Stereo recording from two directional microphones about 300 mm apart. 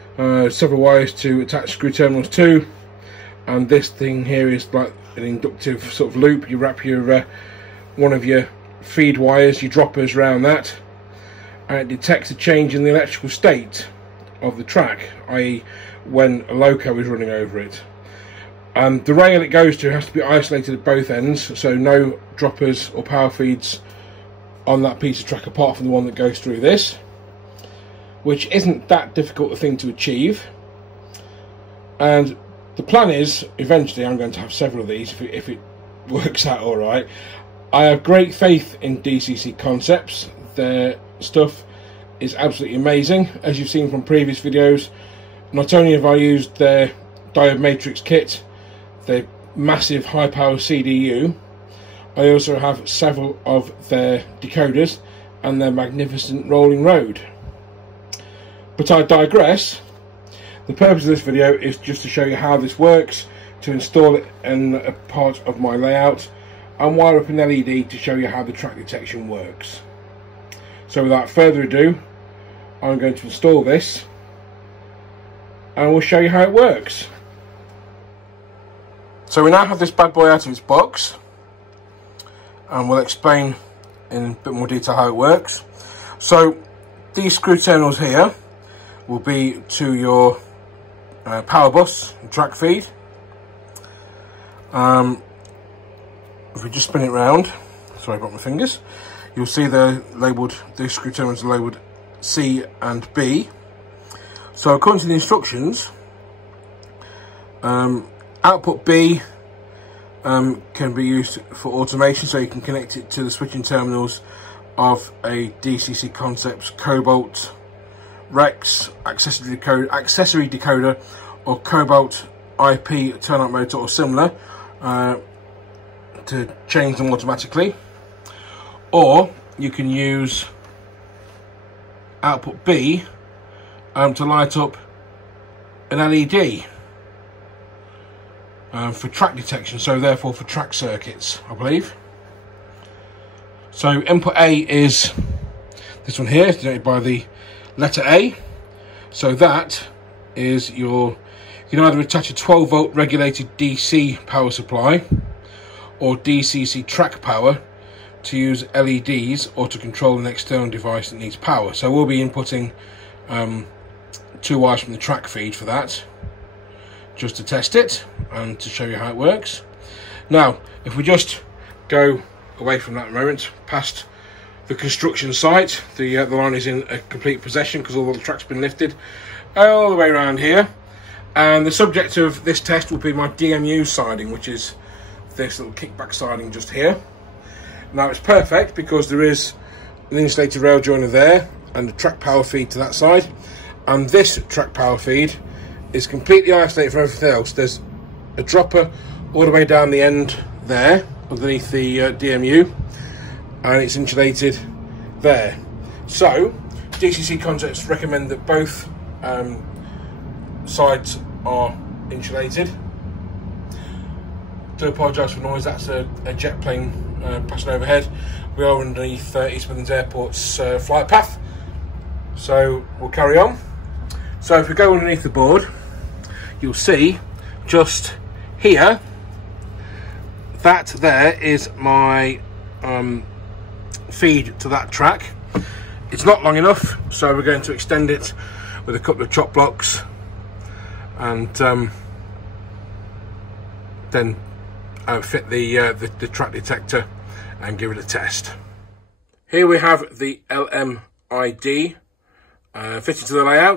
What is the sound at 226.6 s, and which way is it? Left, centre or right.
Speech, centre.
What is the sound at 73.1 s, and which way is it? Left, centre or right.
Speech, centre.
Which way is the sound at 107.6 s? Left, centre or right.
Centre.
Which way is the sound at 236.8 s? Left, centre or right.
Centre.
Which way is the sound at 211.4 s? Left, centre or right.
Centre.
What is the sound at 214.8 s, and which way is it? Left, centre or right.
Speech, centre.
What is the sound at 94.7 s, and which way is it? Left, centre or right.
Speech, centre.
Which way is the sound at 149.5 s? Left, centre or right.
Centre.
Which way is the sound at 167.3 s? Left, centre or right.
Centre.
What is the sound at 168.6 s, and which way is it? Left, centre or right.
Speech, centre.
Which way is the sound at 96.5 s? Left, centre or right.
Centre.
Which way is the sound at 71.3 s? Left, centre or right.
Right.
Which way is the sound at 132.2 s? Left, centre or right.
Centre.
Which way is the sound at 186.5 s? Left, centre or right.
Centre.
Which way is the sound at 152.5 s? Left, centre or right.
Centre.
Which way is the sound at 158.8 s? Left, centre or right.
Centre.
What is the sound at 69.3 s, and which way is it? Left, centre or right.
Speech, right.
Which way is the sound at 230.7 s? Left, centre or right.
Centre.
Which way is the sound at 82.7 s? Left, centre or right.
Centre.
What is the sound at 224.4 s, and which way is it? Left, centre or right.
A man's voice, centre.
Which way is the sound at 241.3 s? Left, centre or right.
Centre.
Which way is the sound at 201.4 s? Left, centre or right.
Centre.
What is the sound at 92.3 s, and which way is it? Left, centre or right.
Speech, centre.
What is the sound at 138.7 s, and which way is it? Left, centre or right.
Speech, centre.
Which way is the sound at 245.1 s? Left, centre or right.
Centre.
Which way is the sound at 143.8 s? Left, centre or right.
Centre.